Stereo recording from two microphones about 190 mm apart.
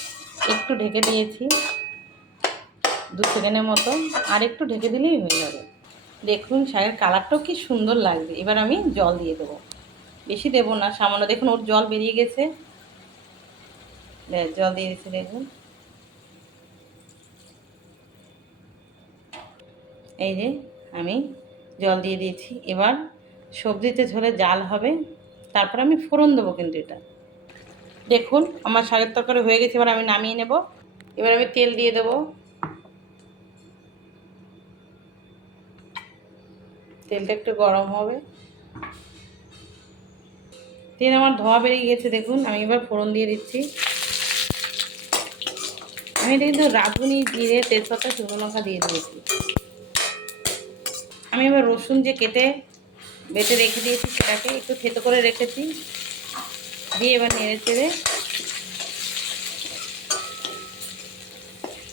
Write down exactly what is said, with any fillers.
একটু ঢেকে দিয়েছি দু সেকেন্ডের মতো, আর একটু ঢেকে দিলেই হয়ে যাবে। দেখুন শাকের কালারটাও কি সুন্দর লাগবে। এবার আমি জল দিয়ে দেবো, বেশি দেবো না, সামান্য। দেখুন ওর জল বেরিয়ে গেছে, জল দিয়ে দিচ্ছি। দেখুন এই যে আমি জল দিয়ে দিয়েছি। এবার সবজিতে ঝোলে জাল হবে, তারপর আমি ফোড়ন দেবো কিন্তু এটা। দেখুন আমার শাকের তরকারি হয়ে গেছে, এবার আমি নামিয়ে নেব। এবার আমি তেল দিয়ে দেবো, তেলটা একটু গরম হবে। তেল আমার ধোয়া বেরিয়ে গেছে। দেখুন আমি এবার ফোড়ন দিয়ে দিচ্ছি। আমি এটা কিন্তু রাঁধুনি, জিরে, তেজপাতা, শুকনো লঙ্কা দিয়ে দিয়েছি। আমি এবার রসুন যে কেটে বেটে রেখে দিয়েছি সেটাকে একটু থেতো করে রেখেছি, দিয়ে এবার নেড়ে চেড়ে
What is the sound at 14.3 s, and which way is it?
Speech, 30° right (ahead or behind).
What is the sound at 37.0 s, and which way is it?
A woman's voice, 35° right (ahead or behind).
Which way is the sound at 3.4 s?
20° right (ahead or behind).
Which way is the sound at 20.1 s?
35° right (ahead or behind).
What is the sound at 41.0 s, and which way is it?
Speech, 35° right (ahead or behind).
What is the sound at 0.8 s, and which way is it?
Speech, 25° right (ahead or behind).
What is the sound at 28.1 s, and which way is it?
A woman's voice, 25° right (ahead or behind).